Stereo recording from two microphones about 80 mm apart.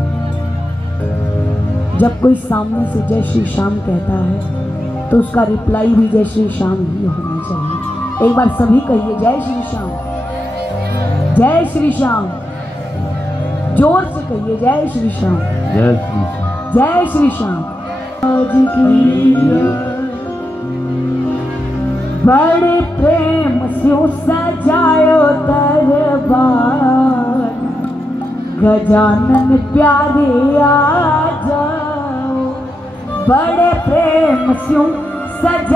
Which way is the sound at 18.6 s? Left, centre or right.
Left.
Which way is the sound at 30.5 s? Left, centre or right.
Left.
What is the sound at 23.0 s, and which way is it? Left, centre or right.
Music, left.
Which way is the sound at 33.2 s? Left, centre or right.
Left.